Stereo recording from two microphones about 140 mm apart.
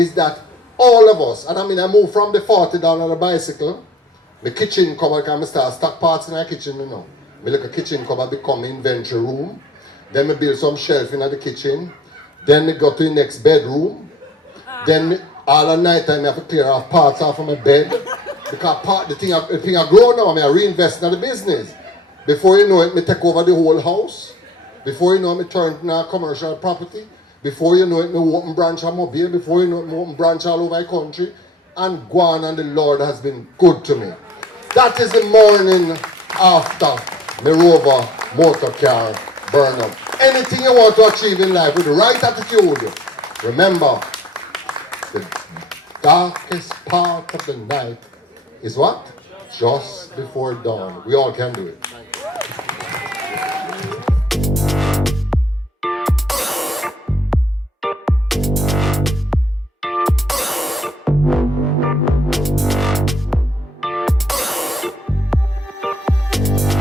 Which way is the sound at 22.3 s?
30° left (ahead or behind).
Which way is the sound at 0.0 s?
30° left (ahead or behind).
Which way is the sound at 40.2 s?
30° left (ahead or behind).